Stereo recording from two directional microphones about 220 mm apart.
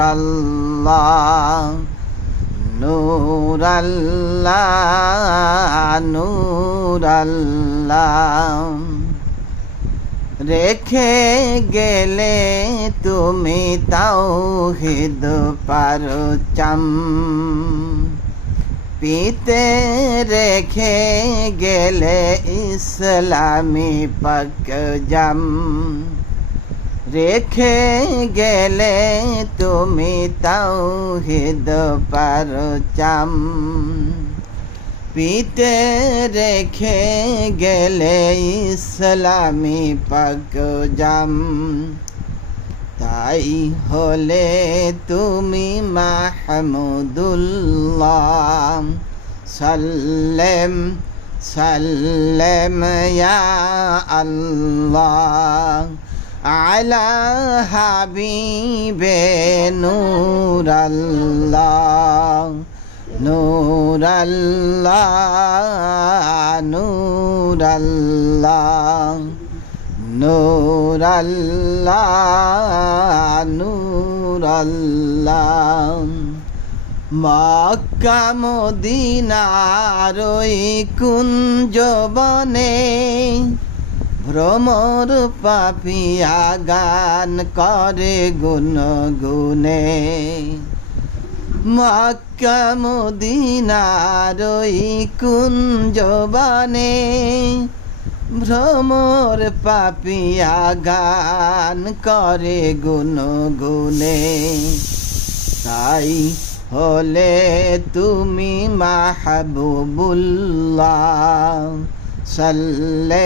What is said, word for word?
আল্লাহ নূর আল্লাহ নূর আল্লাহ রেখে গেলে তুমি তাওহীদ পরচম পিতে রেখে গেলে ইসলামী পকজম রেখে গেলে তুমি তাওহীদ পরচম পিতে রেখে গেলে ইসলামী পকজম তাই হলে তুমি মাহমুদুল্লাহ সাল্লেম সাল্লেম ইয়া আল্লাহ আলা হাবিবে নূর আল্লাহ নূর আল্লাহ নূর আল্লাহ নূর আল্লাহ নূর আল্লাহ মক্কা মদিনার ওই কুঞ্জবনে ভ্রমর পাপিয়া গান করে গুনগুনে মক্কা মদিনার ওই কুঞ্জবনে ভ্রমর পাপিয়া গান করে গুনগুনে তাই হলে তুমি মাহবুবুল্লাহ সাল্লে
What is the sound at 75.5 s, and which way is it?
Mantra, 40° left (ahead or behind).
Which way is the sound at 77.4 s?
25° left (ahead or behind).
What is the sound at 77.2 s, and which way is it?
Mantra, 35° left (ahead or behind).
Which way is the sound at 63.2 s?
35° left (ahead or behind).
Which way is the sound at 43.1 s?
35° left (ahead or behind).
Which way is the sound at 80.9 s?
45° left (ahead or behind).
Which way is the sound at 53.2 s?
40° left (ahead or behind).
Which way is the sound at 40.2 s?
35° left (ahead or behind).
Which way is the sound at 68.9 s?
35° left (ahead or behind).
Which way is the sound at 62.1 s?
40° left (ahead or behind).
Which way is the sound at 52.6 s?
40° left (ahead or behind).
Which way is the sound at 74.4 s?
20° left (ahead or behind).